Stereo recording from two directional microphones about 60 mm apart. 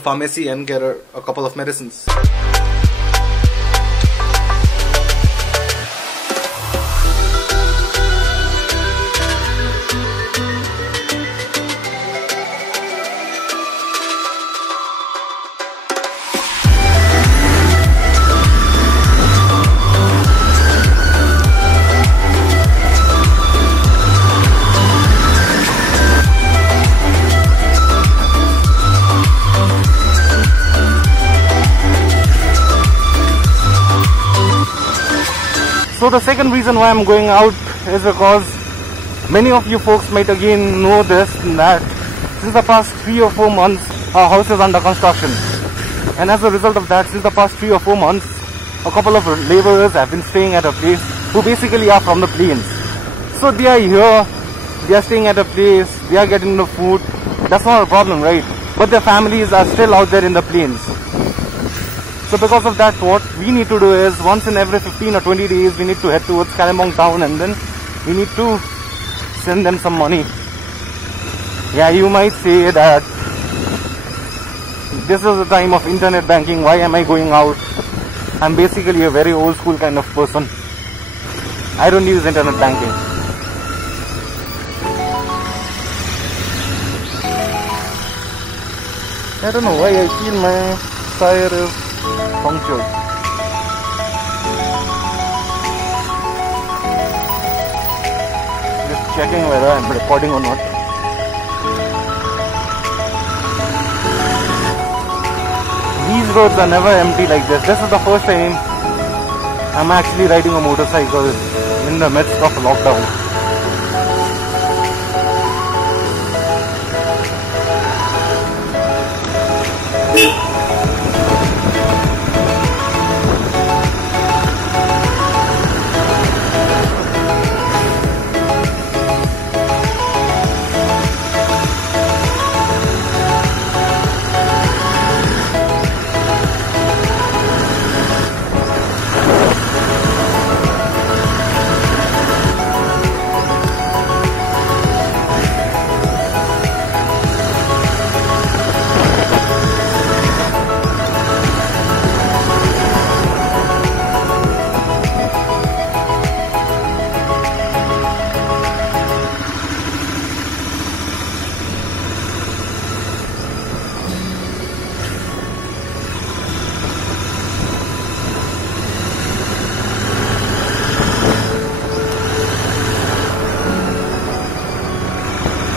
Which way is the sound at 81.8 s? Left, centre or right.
Right.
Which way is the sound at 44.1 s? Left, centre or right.
Right.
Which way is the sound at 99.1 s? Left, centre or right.
Right.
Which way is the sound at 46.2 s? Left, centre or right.
Right.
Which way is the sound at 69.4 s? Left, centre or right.
Right.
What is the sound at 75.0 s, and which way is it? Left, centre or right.
Speech, right.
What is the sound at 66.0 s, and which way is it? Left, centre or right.
Speech, right.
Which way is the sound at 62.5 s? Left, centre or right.
Right.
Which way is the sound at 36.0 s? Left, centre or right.
Right.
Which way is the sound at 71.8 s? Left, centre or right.
Right.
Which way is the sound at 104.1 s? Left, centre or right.
Left.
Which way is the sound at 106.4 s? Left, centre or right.
Right.